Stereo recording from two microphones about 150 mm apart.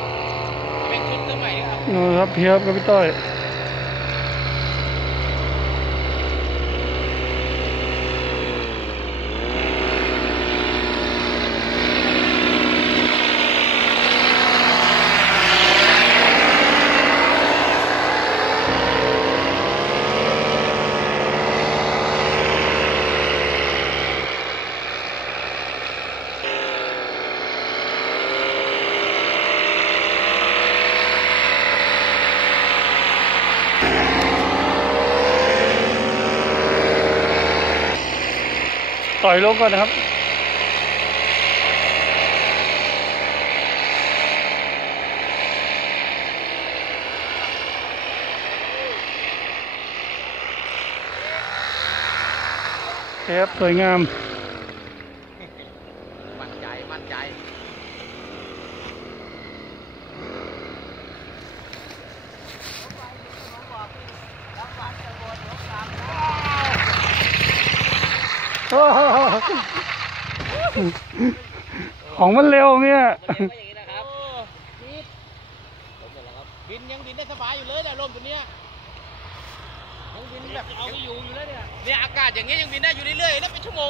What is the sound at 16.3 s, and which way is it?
Vehicle, 15° right (ahead or behind).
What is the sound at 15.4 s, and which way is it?
Vehicle, centre (ahead or behind).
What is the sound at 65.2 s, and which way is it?
Vehicle, 10° right (ahead or behind).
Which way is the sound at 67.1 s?
70° left (ahead or behind).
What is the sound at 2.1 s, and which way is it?
Speech, centre (ahead or behind).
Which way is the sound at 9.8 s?
35° left (ahead or behind).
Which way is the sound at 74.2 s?
30° right (ahead or behind).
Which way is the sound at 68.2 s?
15° left (ahead or behind).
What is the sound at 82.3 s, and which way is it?
Speech, 80° left.